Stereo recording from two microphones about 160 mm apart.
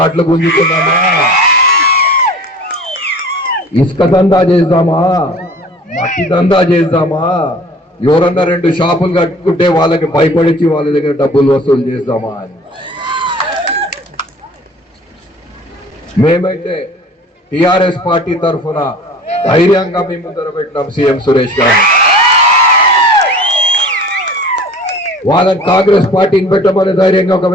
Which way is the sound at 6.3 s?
30° left (ahead or behind).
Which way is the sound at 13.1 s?
30° right (ahead or behind).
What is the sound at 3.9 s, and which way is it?
A man's voice, 25° left (ahead or behind).